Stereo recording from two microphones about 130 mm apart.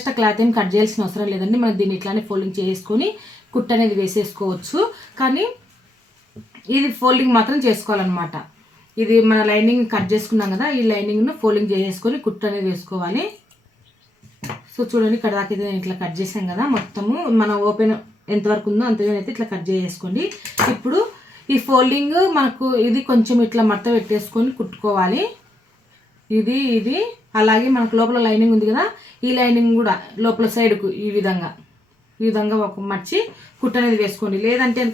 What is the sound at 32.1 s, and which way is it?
Speech, 20° right (ahead or behind).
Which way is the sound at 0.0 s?
25° right (ahead or behind).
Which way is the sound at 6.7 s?
20° right (ahead or behind).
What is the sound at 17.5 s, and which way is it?
Speech, 15° right (ahead or behind).